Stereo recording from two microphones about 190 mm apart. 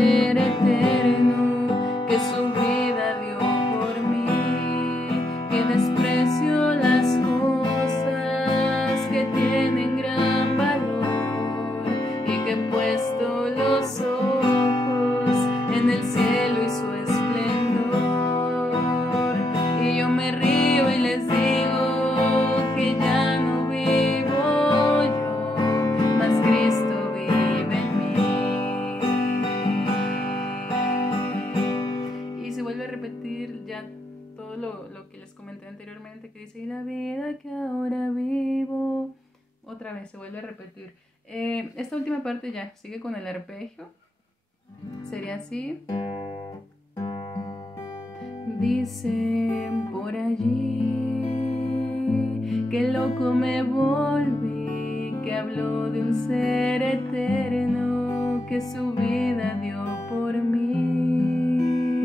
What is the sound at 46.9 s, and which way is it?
Guitar, 20° left (ahead or behind).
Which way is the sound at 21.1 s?
25° left (ahead or behind).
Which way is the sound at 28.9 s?
25° left (ahead or behind).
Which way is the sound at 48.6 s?
Centre (ahead or behind).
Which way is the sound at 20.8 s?
5° left (ahead or behind).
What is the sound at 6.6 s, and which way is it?
Music, centre (ahead or behind).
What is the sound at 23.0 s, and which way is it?
Music, centre (ahead or behind).